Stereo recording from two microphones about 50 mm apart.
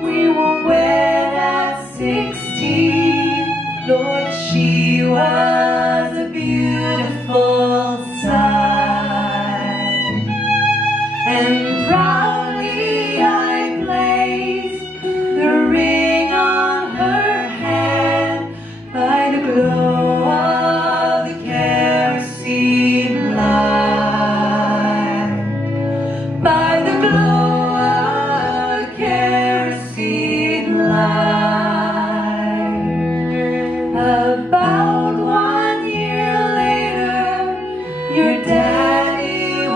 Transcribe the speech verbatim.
We will wed at sixteen. Lord, she was a beautiful sight, and proudly I placed the ring on her hand by the glow of the kerosene light, by the glow of the kerosene light. About one year later, your dad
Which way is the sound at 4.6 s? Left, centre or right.
Right.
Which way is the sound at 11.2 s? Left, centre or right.
Right.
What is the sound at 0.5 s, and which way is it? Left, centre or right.
Music, right.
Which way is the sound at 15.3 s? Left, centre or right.
Right.